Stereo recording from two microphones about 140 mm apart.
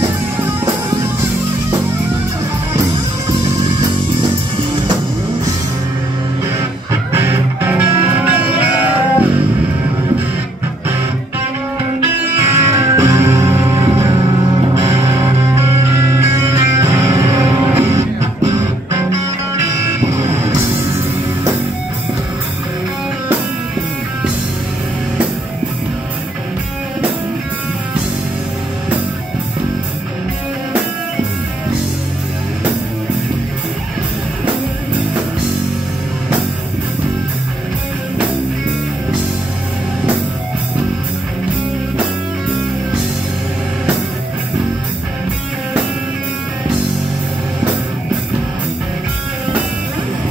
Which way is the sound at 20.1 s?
20° right (ahead or behind).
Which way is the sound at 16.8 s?
20° right (ahead or behind).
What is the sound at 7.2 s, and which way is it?
Music, 15° right (ahead or behind).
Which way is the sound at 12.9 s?
20° right (ahead or behind).